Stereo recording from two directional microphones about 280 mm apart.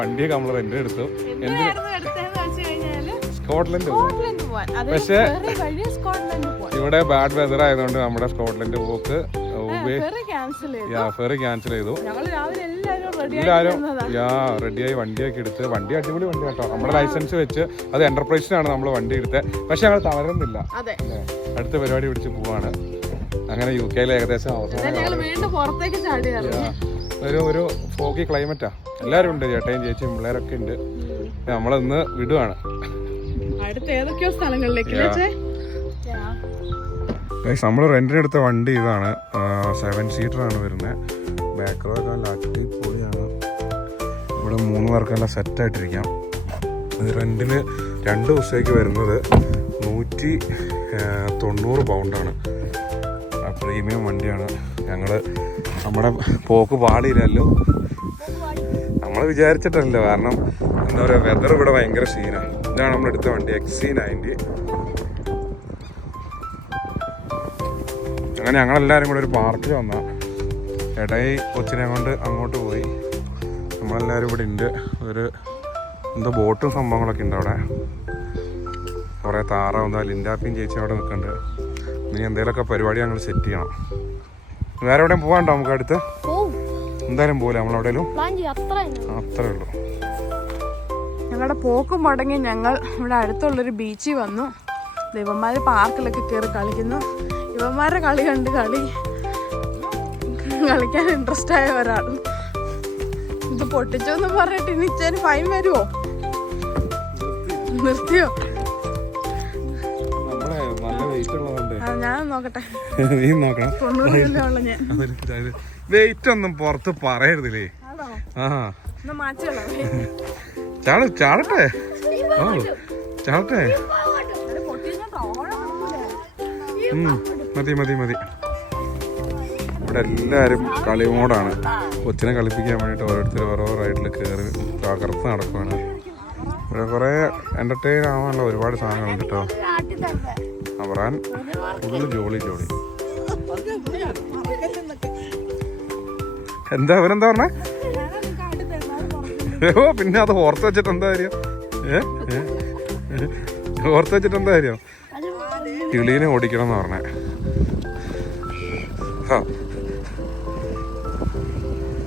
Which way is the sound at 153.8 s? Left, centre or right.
Centre.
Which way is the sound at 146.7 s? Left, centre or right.
Centre.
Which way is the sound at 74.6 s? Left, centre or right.
Centre.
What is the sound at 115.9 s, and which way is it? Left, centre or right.
Speech, centre.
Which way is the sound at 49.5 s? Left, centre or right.
Centre.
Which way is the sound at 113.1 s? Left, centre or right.
Right.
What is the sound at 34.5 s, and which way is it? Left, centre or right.
Speech, centre.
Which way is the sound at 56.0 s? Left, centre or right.
Right.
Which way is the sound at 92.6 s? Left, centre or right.
Centre.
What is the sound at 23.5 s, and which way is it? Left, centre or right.
Speech, centre.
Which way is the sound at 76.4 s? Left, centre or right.
Centre.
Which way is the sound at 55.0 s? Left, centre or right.
Centre.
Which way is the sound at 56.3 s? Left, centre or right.
Centre.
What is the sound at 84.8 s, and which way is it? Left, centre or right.
Speech, centre.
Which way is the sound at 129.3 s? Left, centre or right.
Centre.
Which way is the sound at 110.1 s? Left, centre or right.
Centre.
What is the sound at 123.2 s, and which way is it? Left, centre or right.
Speech, centre.